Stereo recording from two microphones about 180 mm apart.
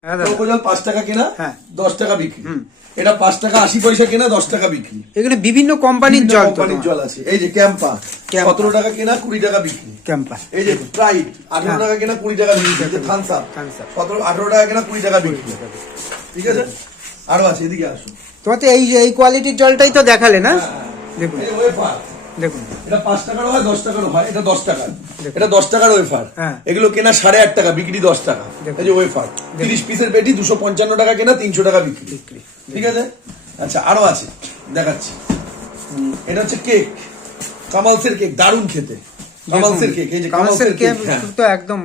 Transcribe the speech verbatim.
পাঁচ টাকা কেনা, দশ টাকা বিক্রি। এটা পাঁচ টাকা আশি পয়সা কেনা, দশ টাকা বিক্রি। এখানে বিভিন্ন কোম্পানির জল কোম্পানির জল আছে। এই যে ক্যাম্পা সতেরো টাকা কেনা, কুড়ি টাকা বিক্রি। ক্যাম্পা এই যে স্প্রাইট আঠারো টাকা কেনা, কুড়ি টাকা বিক্রি। থামস আপ সতেরো আঠারো টাকা কেনা, কুড়ি টাকা বিক্রি। ঠিক আছে, আরো আছে, এদিকে আসো। তোমার তো এই এই কোয়ালিটির জলটাই তো দেখালে না? দেখুন দেখুন, এটা পাঁচ টাকার হয়, দশ টাকার হয়। এটা দশ টাকা, এটা দশ টাকার ওয়েফার। এগুলো কেনা সাড়ে আট টাকা, বিক্রি দশ টাকা। এই যে ওয়েফার তিরিশ পিসের পেটি, দুশো পঞ্চান্ন টাকা কেনা, তিনশো টাকা বিক্রি। ঠিক আছে, আচ্ছা আরো আছে, দেখাচ্ছি। এটা হচ্ছে কেক, কামালসের কেক, দারুণ খেতে। কামালসের কেক, এই যে কামালসের কেক তো একদম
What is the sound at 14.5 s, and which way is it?
Speech, 20° right (ahead or behind).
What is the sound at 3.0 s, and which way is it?
Speech, 25° right (ahead or behind).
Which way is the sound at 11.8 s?
30° right (ahead or behind).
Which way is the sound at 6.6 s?
15° right (ahead or behind).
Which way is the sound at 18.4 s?
15° right (ahead or behind).